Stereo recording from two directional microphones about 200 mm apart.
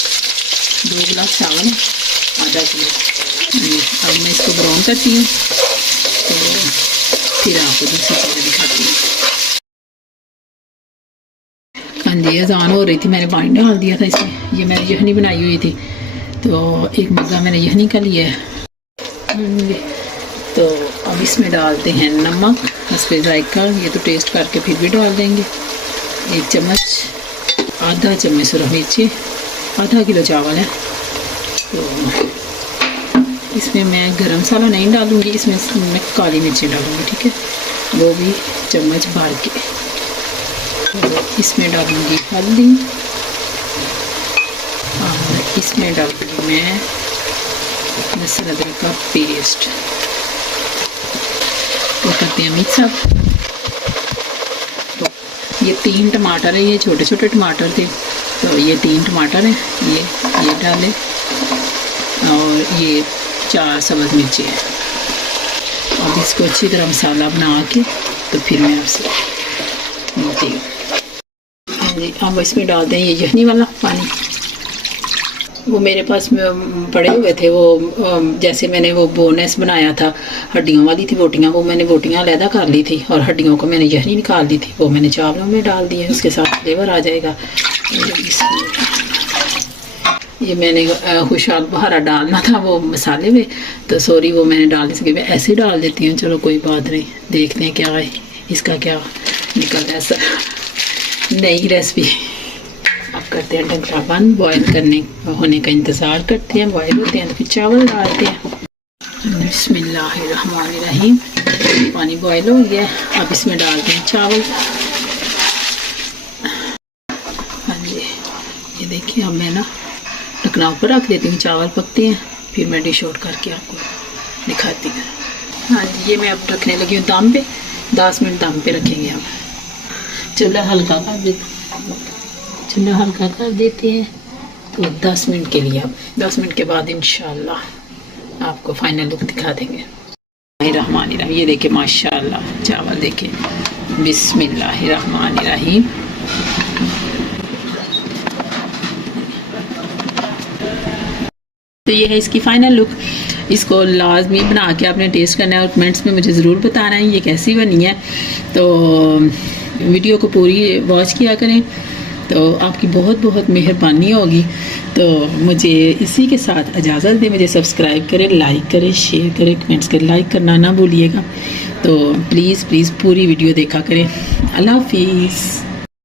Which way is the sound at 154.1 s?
50° left (ahead or behind).